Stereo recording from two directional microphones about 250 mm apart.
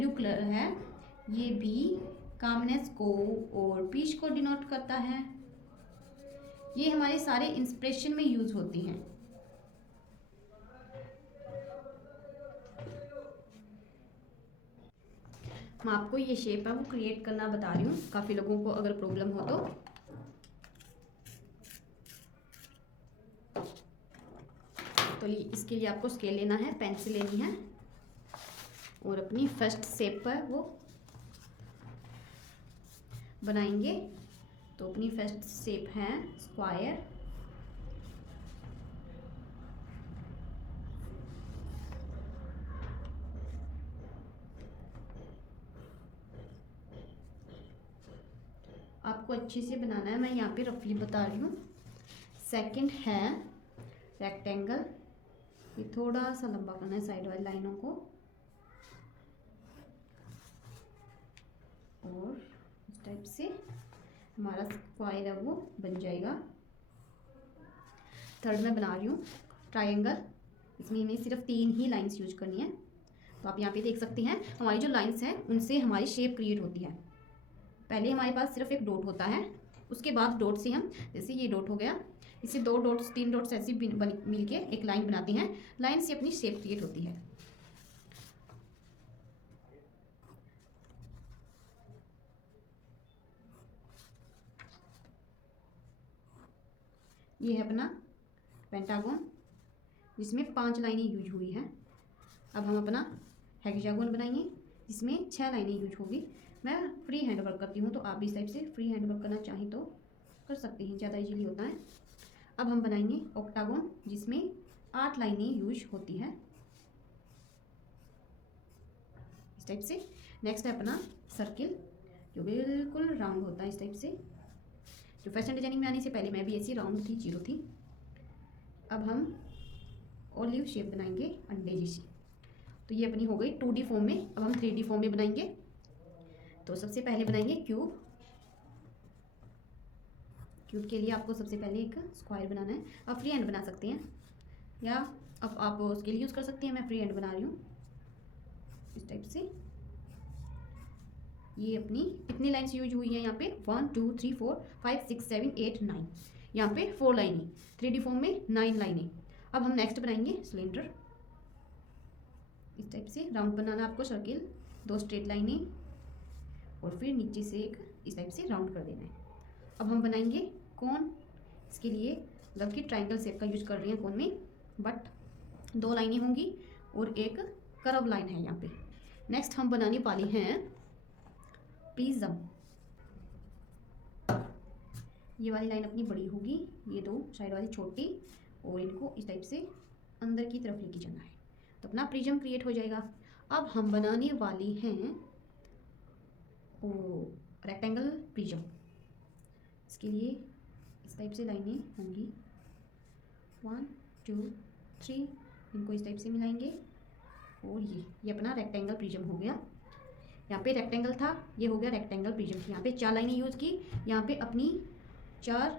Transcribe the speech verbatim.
Blue colour है, ये भी कामनेस को और पीस को डिनोट करता है। ये हमारे सारे इंस्पिरेशन में यूज होती हैं। मैं आपको ये शेप है वो क्रिएट करना बता रही हूँ, काफ़ी लोगों को अगर प्रॉब्लम हो तो। तो इसके लिए आपको स्केल लेना है, पेंसिल लेनी है और अपनी फर्स्ट शेप पर वो बनाएंगे। तो अपनी फर्स्ट शेप है स्क्वायर, आपको अच्छे से बनाना है, मैं यहाँ पे रफली बता रही हूँ। सेकंड है रेक्टेंगल, ये थोड़ा सा लंबा करना है साइड वाली लाइनों को और इस टाइप से हमारा स्क्वायर है वो बन जाएगा। थर्ड में बना रही हूँ ट्रायंगल, इसमें हमें सिर्फ तीन ही लाइंस यूज करनी है। तो आप यहाँ पे देख सकते हैं हमारी जो लाइंस हैं उनसे हमारी शेप क्रिएट होती है। पहले हमारे पास सिर्फ एक डॉट होता है, उसके बाद डॉट से हम, जैसे ये डॉट हो गया, इससे दो डॉट्स तीन डॉट्स ऐसी मिल के एक लाइन बनाती हैं। लाइन से अपनी शेप क्रिएट होती है। ये है अपना पेंटागन, जिसमें पांच लाइनें यूज हुई हैं। अब हम अपना हेक्सागन बनाएंगे, जिसमें छह लाइनें यूज होगी। मैं फ्री हैंड वर्क करती हूँ, तो आप भी इस टाइप से फ्री हैंड वर्क करना चाहें तो कर सकते हैं, ज़्यादा इजीली होता है। अब हम बनाएंगे ऑक्टागन, जिसमें आठ लाइनें यूज होती हैं इस टाइप से। नेक्स्ट है अपना सर्किल, जो बिल्कुल राउंड होता है इस टाइप से। जो फैशन डिजाइनिंग में आने से पहले मैं भी ऐसी राउंड थी, जीरो थी। अब हम ऑलिव शेप बनाएंगे, अंडे जैसी। तो ये अपनी हो गई टू डी फॉर्म में। अब हम थ्री डी फॉर्म में बनाएंगे। तो सबसे पहले बनाएंगे क्यूब। क्यूब के लिए आपको सबसे पहले एक स्क्वायर बनाना है। आप फ्री हैंड बना सकते हैं या अब आप उसके लिए यूज़ कर सकते हैं। मैं फ्री हैंड बना रही हूँ इस टाइप से। ये अपनी कितनी लाइन्स यूज हुई है यहाँ पे, one two three four five six seven eight nine, यहाँ पे फोर लाइनें, थ्री डी फॉर्म में नाइन लाइनें। अब हम नेक्स्ट बनाएंगे सिलेंडर। इस टाइप से राउंड बनाना आपको, सर्किल, दो स्ट्रेट लाइनें और फिर नीचे से एक इस टाइप से राउंड कर देना है। अब हम बनाएंगे कोन। इसके लिए मतलब कि ट्रायंगल शेप का यूज कर रही हैं कोन में, बट दो लाइनें होंगी और एक कर्व लाइन है यहाँ पे। नेक्स्ट हम बनाने वाले हैं प्रिज्म। ये वाली लाइन अपनी बड़ी होगी, ये दो साइड वाली छोटी, और इनको इस टाइप से अंदर की तरफ लेके जाना है। तो अपना प्रिज्म क्रिएट हो जाएगा। अब हम बनाने वाली हैं ओ रेक्टेंगल प्रिज्म। इसके लिए इस टाइप से लाइनें होंगी, वन टू थ्री, इनको इस टाइप से मिलाएंगे और ये ये अपना रेक्टेंगल प्रिज्म हो गया। यहाँ पे रेक्टेंगल था, ये हो गया रेक्टेंगल प्रिज्म। यहाँ पे चार लाइनें यूज की, यहाँ पे अपनी चार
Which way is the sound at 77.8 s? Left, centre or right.
Left.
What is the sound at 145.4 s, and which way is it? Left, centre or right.
A woman's voice, left.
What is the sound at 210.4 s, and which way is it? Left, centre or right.
A woman's voice, left.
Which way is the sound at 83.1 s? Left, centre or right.
Left.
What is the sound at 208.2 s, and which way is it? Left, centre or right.
A woman's voice, left.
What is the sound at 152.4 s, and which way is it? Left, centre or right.
A woman's voice, left.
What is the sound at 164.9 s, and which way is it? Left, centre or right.
A woman's voice, left.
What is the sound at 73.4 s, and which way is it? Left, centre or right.
A woman's voice, left.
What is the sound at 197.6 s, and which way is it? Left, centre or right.
A woman's voice, left.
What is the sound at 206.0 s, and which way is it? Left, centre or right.
A woman's voice, left.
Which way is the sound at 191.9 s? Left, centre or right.
Left.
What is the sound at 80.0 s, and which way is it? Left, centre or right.
A woman's voice, left.